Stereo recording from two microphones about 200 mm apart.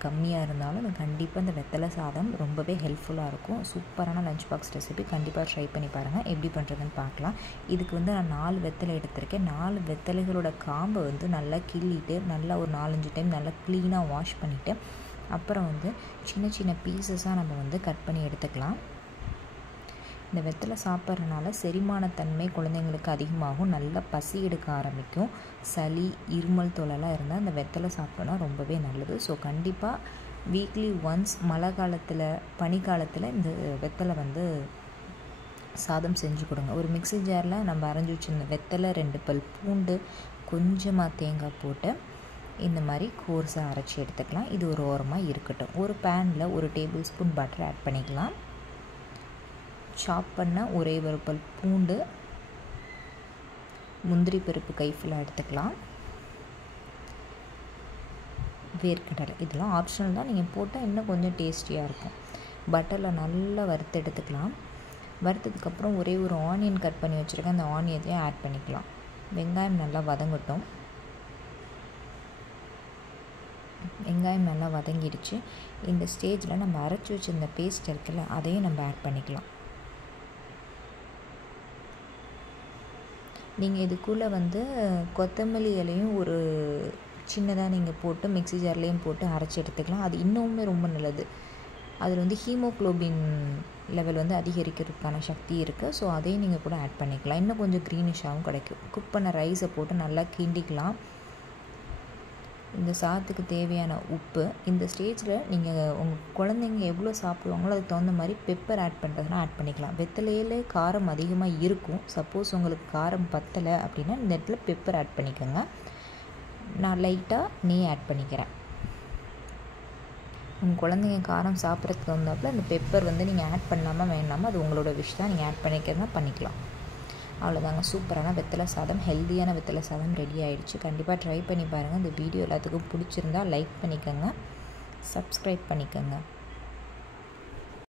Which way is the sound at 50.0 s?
15° left (ahead or behind).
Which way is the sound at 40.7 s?
15° left (ahead or behind).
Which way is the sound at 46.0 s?
20° left (ahead or behind).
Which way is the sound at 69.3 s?
20° left (ahead or behind).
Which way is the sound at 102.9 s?
20° left (ahead or behind).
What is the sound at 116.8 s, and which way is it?
Speech, 20° left (ahead or behind).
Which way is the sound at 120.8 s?
20° left (ahead or behind).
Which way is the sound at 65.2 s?
20° left (ahead or behind).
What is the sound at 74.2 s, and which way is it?
Speech, 20° left (ahead or behind).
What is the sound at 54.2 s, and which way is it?
Speech, 15° left (ahead or behind).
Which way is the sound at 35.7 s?
15° left (ahead or behind).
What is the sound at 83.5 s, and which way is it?
Speech, 20° left (ahead or behind).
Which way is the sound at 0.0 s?
10° left (ahead or behind).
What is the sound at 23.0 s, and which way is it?
Speech, 15° left (ahead or behind).